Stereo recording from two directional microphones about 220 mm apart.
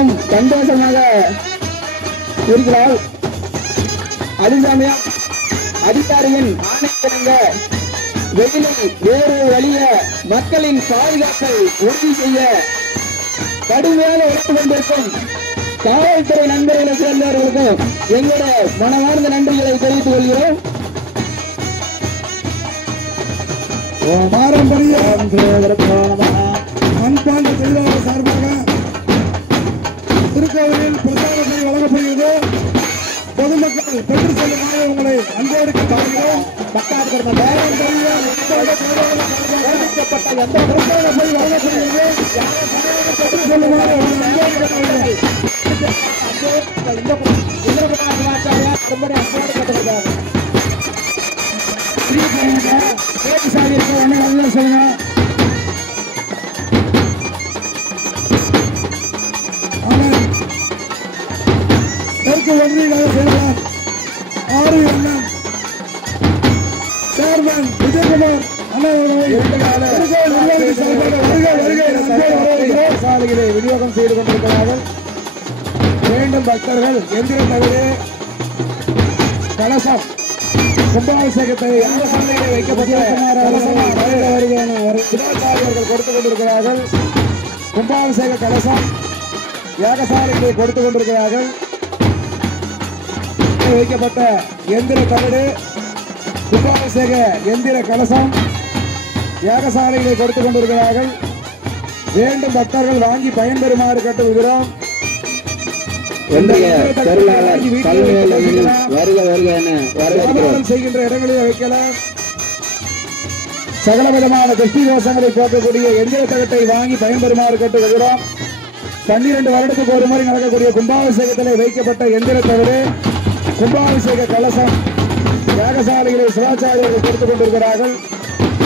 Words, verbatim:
சந்தோஷமாக இருக்கிறார். அதே சமயம் அதிகாரியின் ஆணைக்கிழங்க வெயிலில் வேறு வழிய மக்களின் பாதுகாப்பை உறுதி செய்ய கடுமையாக உழைத்து கொண்டிருக்கும் காவல்துறை நண்பர்களை சேர்ந்தவர்களுக்கும் எங்களுடைய மனமார்ந்த நன்றிகளை தெரிவித்துக் கொள்கிறோம். பாரம்பரிய மண்பாண்ட தொழிலாளர் சார்பாக திருக்கோவிலில் பிரசாதத்தை வழங்கப்படுகிறது. பொதுமக்கள் பெற்று செல்லுமாறு உங்களை அன்போடு கேட்டுக்கொள்கிறோம். தெற்கு ஒன்றிய செயலாளர் ஆறு எண்ணம் சேர்மன் விஜயகுமார் சாலைகளை விநியோகம் செய்து கொண்டிருக்கிறார்கள். மீண்டும் பக்தர்கள் எந்திர தவிர கலசம் கும்பாபிஷேகத்தை எந்த சாலைகளை வைக்கப்பட்ட சிவாச்சாரியர்கள் கொடுத்துக் கொண்டிருக்கிறார்கள். கும்பாபிஷேக கலசம் யாகசாலைகளை கொடுத்துக் கொண்டிருக்கிறார்கள். வைக்கப்பட்ட எந்திர தவிடு கும்பாபிஷேக எந்திர கலசம் யாகசாலைகளை கொடுத்துக் கொண்டிருக்கிறார்கள். வேண்டும் பக்தர்கள் வாங்கி பயன்பெறுமாறு கேட்டுக்கொள்கிறோம். செய்கின்ற இடங்களில் வைக்கலாம். சகல விதமான திருஷ்டி தோஷங்களை போக்கக்கூடிய எந்திர தகட்டை வாங்கி பயன்பெறுமாறு கேட்டுக்கொள்கிறோம். பன்னிரண்டு வருடத்துக்கு ஒரு முறை நடக்கக்கூடிய கும்பாபிஷேகத்தில் வைக்கப்பட்ட எந்திர தவிடு கும்பாபிஷேக கலசம் யாகசாலைகளை சிவாச்சாரியர்கள் கொடுத்துக் கொண்டிருக்கிறார்கள்.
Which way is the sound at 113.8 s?
40° right (ahead or behind).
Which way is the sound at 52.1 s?
40° right (ahead or behind).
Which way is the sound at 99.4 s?
40° right (ahead or behind).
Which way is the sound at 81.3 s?
40° right (ahead or behind).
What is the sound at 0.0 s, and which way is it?
Speech, 40° right (ahead or behind).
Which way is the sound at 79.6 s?
40° right (ahead or behind).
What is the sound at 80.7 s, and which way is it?
Music, 40° right (ahead or behind).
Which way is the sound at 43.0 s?
40° right (ahead or behind).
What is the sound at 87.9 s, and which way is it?
Speech, 40° right (ahead or behind).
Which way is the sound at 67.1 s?
40° right (ahead or behind).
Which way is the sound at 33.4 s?
40° right (ahead or behind).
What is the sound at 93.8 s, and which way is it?
Speech, 40° right (ahead or behind).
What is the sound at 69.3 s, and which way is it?
Speech, 40° right (ahead or behind).